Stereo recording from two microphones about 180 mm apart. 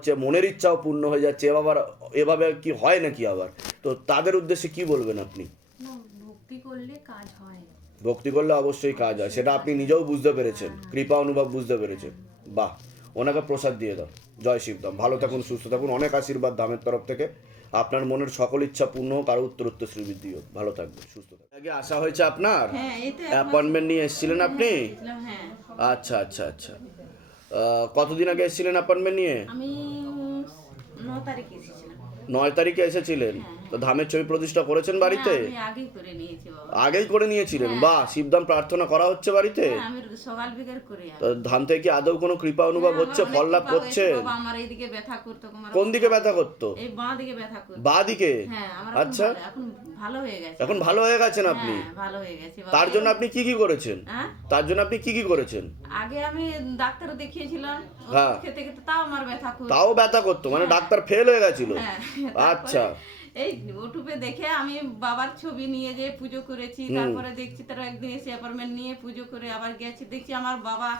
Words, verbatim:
হচ্ছে, মনের ইচ্ছাও পূর্ণ হয়ে যাচ্ছে, এবার এভাবে কি হয় নাকি আবার? তো তাদের উদ্দেশ্যে কি বলবেন আপনি? ভক্তি করলে কাজ হয়, ভক্তি করলে অবশ্যই কাজ হয়, সেটা আপনি নিজেও বুঝতে পেরেছেন, কৃপা অনুভব বুঝতে পেরেছেন। বাহ, ওনাকে প্রসাদ দিয়ে দাও। জয় শিবধাম, ভালো থাকুন, সুস্থ থাকুন, অনেক আশীর্বাদ ধামের তরফ থেকে। আপনার মনের সকল ইচ্ছা পূর্ণ হোক, আরো উত্তরোত্তর শ্রীবৃদ্ধি হোক, ভালো থাকবেন, সুস্থ থাকবেন। আগে আসা হয়েছে আপনার, অ্যাপয়েন্টমেন্ট নিয়ে এসেছিলেন আপনি? আচ্ছা আচ্ছা আচ্ছা, কতদিন আগে এসেছিলেন অ্যাপয়েন্টমেন্ট নিয়ে? আমি নয় তারিখে এসেছিলাম। নয় তারিখে এসেছিলেন? তো ধামের ছবি প্রতিষ্ঠা করেছেন বাড়িতে? আগেই করে নিয়েছি বাবা। আগেই করে নিয়েছিলেন? বাহ, শিবধাম প্রার্থনা করা হচ্ছে বাড়িতে? আমি সকাল বিকেল করি। তো ধাম থেকে কি আদৌ কোনো কৃপা অনুভব হচ্ছে, ফল লাভ করছে? বাবা আমার এইদিকে ব্যথা করতে। কোন দিকে ব্যথা করতে? এই বাঁ দিকে ব্যথা করতে। বাঁ দিকে? হ্যাঁ। আচ্ছা, এখন ভালো হয়ে গেছে। এখন ভালো হয়ে গেছেন আপনি? হ্যাঁ, ভালো হয়ে গেছে বাবা। তার জন্য আপনি কি কি করেছেন? হ্যাঁ, তার জন্য আপনি কি কি করেছেন? আগে আমি ডাক্তার দেখিয়েছিলাম, ওষুধ খেতে খেতে তাও আমার ব্যথা করতো। তাও ব্যথা করতো? মানে ডাক্তার ফেল হয়ে গেছিল? আচ্ছা, এই ইউটিউবে দেখে আমি বাবার ছবি নিয়ে যে পুজো করেছি, তারপরে দেখছি তারা একদিন এসে অ্যাপয়েন্টমেন্ট নিয়ে পুজো করে আবার গেছি, দেখছি আমার বাবা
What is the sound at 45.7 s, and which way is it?
A man's voice, 45° left (ahead or behind).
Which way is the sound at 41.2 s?
45° left (ahead or behind).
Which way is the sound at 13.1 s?
45° right (ahead or behind).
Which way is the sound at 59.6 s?
45° left (ahead or behind).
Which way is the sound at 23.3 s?
50° left (ahead or behind).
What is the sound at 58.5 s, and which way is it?
A woman's voice, 10° left (ahead or behind).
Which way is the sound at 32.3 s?
50° left (ahead or behind).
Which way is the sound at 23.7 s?
50° left (ahead or behind).